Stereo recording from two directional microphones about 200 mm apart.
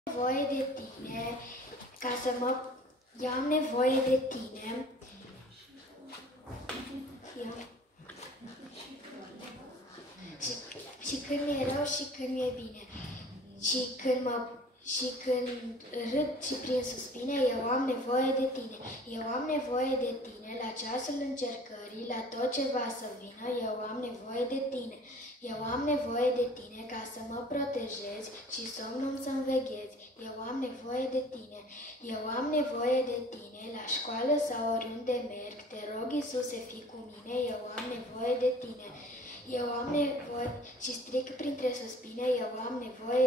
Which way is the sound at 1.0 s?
45° left (ahead or behind).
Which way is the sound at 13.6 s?
40° left (ahead or behind).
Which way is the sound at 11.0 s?
40° left (ahead or behind).